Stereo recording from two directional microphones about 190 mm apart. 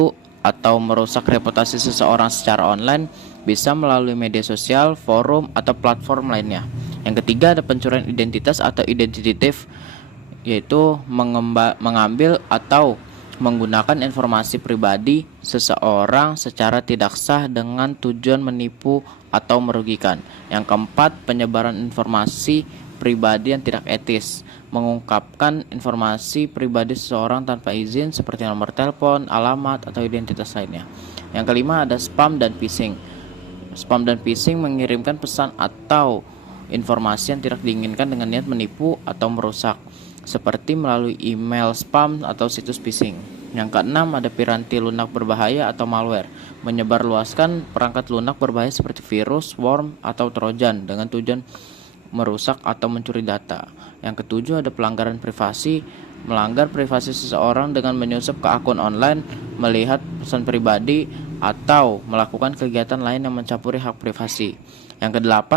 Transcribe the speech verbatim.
atau merusak reputasi seseorang secara online bisa melalui media sosial, forum, atau platform lainnya. Yang ketiga ada pencurian identitas atau identity theft, yaitu mengambil atau menggunakan informasi pribadi seseorang secara tidak sah dengan tujuan menipu atau merugikan. Yang keempat, penyebaran informasi pribadi yang tidak etis, mengungkapkan informasi pribadi seseorang tanpa izin seperti nomor telepon, alamat, atau identitas lainnya. Yang kelima ada spam dan phishing. Spam dan phishing mengirimkan pesan atau informasi yang tidak diinginkan dengan niat menipu atau merusak, seperti melalui email spam atau situs phishing. Yang keenam ada piranti lunak berbahaya atau malware, menyebarluaskan perangkat lunak berbahaya seperti virus, worm, atau trojan dengan tujuan merusak atau mencuri data. Yang ketujuh ada pelanggaran privasi, melanggar privasi seseorang dengan menyusup ke akun online, melihat pesan pribadi, atau melakukan kegiatan lain yang mencampuri hak privasi. Yang kedelapan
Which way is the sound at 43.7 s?
40° right (ahead or behind).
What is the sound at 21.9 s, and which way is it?
Speech, 40° right (ahead or behind).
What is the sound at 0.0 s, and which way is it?
A man's voice, 55° right (ahead or behind).